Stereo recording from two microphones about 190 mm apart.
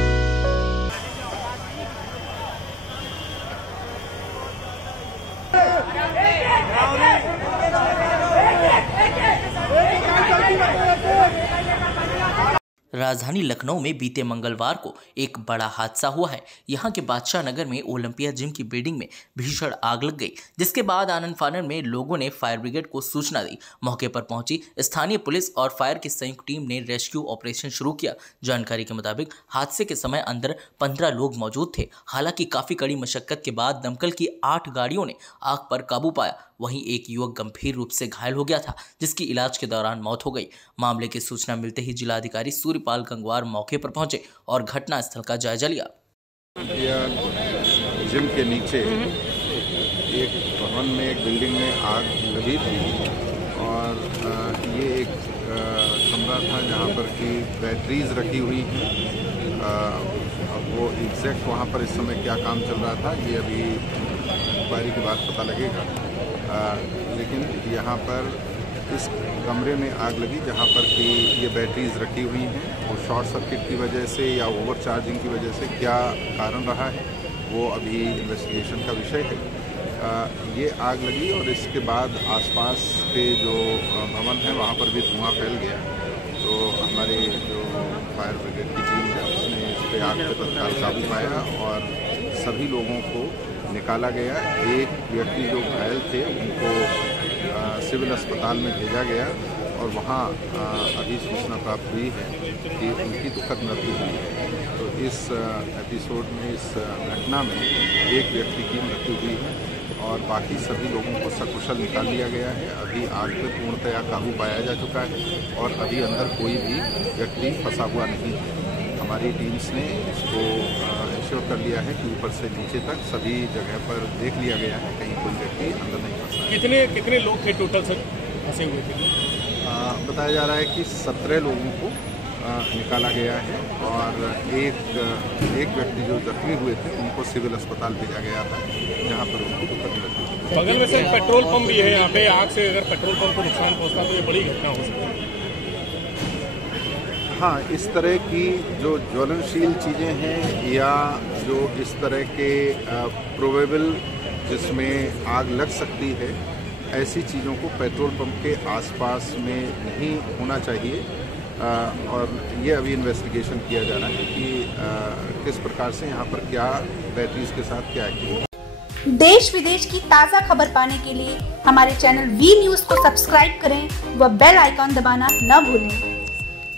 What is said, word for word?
राजधानी लखनऊ में बीते मंगलवार को एक बड़ा हादसा हुआ है। यहां के बादशाह नगर में ओलंपिया जिम की बिल्डिंग में भीषण आग लग गई, जिसके बाद आनन फानन में लोगों ने फायर ब्रिगेड को सूचना दी। मौके पर पहुंची स्थानीय पुलिस और फायर की संयुक्त टीम ने रेस्क्यू ऑपरेशन शुरू किया। जानकारी के मुताबिक हादसे के समय अंदर पंद्रह लोग मौजूद थे। हालांकि काफी कड़ी मशक्कत के बाद दमकल की आठ गाड़ियों ने आग पर काबू पाया। वहीं एक युवक गंभीर रूप से घायल हो गया था, जिसकी इलाज के दौरान मौत हो गई। मामले की सूचना मिलते ही जिलाधिकारी सूर्यपाल गंगवार मौके पर पहुंचे और घटनास्थल का जायजा लिया। जिम के नीचे एक भवन में एक बिल्डिंग में आग लगी थी और ये एक कमरा था जहाँ पर की बैटरीज रखी हुई हैं। वो एग्जैक्ट वहाँ पर इस समय क्या काम चल रहा था ये अभी इंक्वायरी के बाद पता लगेगा। आ, लेकिन यहाँ पर इस कमरे में आग लगी जहाँ पर कि ये बैटरीज रखी हुई हैं और शॉर्ट सर्किट की वजह से या ओवर चार्जिंग की वजह से क्या कारण रहा है वो अभी इन्वेस्टिगेशन का विषय है। आ, ये आग लगी और इसके बाद आसपास के जो भवन हैं वहाँ पर भी धुआं फैल गया। तो हमारे जो फायर ब्रिगेड की टीम है उसने इस पर आग पर तत्काल काबू पाया और सभी लोगों को निकाला गया। एक व्यक्ति जो घायल थे उनको आ, सिविल अस्पताल में भेजा गया और वहाँ आ, अभी सूचना प्राप्त हुई है कि उनकी दुखद मृत्यु हुई है। तो इस एपिसोड में इस घटना में एक व्यक्ति की मृत्यु हुई है और बाकी सभी लोगों को सकुशल निकाल लिया गया है। अभी आग पर पूर्णतया काबू पाया जा चुका है और अभी अंदर कोई भी व्यक्ति फंसा हुआ नहीं है। हमारी टीम्स ने इसको इंश्योर कर लिया है कि ऊपर से नीचे तक सभी जगह पर देख लिया गया है, कहीं कोई व्यक्ति अंदर नहीं फंसा। कितने कितने लोग थे टोटल सर फंसे हुए थे? आ, बताया जा रहा है कि सत्रह लोगों को आ, निकाला गया है और एक एक व्यक्ति जो जख्मी हुए थे उनको सिविल अस्पताल भेजा गया था जहाँ पर उनको दुखद मृत्यु हुई। बगल में सर पेट्रोल पंप भी है, यहाँ पे आग से अगर पेट्रोल पंप को नुकसान पहुँचता तो ये बड़ी घटना हो सकती है। हाँ, इस तरह की जो ज्वलनशील चीज़ें हैं या जो इस तरह के प्रोबेबल जिसमें आग लग सकती है ऐसी चीज़ों को पेट्रोल पंप के आसपास में नहीं होना चाहिए। आ, और ये अभी इन्वेस्टिगेशन किया जा रहा है कि आ, किस प्रकार से यहाँ पर क्या बैटरीज के साथ क्या है। देश विदेश की ताज़ा खबर पाने के लिए हमारे चैनल वी न्यूज़ को सब्सक्राइब करें व बेल आइकॉन दबाना न भूलें।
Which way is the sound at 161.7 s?
5° right (ahead or behind).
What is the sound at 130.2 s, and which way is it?
Speech, centre (ahead or behind).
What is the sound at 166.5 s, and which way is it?
Speech, 5° right (ahead or behind).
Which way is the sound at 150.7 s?
Centre (ahead or behind).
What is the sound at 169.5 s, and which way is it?
A woman's voice, 25° left (ahead or behind).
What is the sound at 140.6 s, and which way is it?
Speech, 35° left (ahead or behind).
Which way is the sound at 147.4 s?
5° right (ahead or behind).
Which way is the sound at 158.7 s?
5° right (ahead or behind).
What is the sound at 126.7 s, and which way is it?
Speech, 40° left (ahead or behind).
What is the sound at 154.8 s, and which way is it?
Speech, 5° right (ahead or behind).